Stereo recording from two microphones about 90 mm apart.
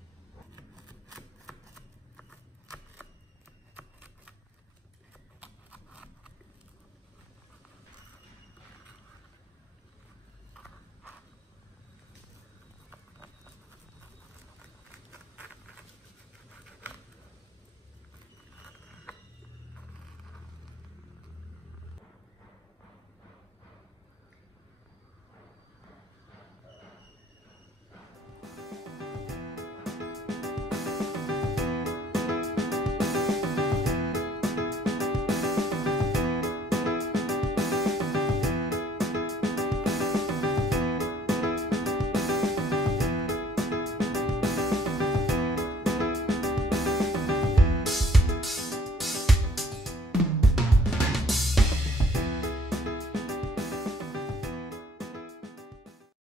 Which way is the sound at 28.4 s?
Centre (ahead or behind).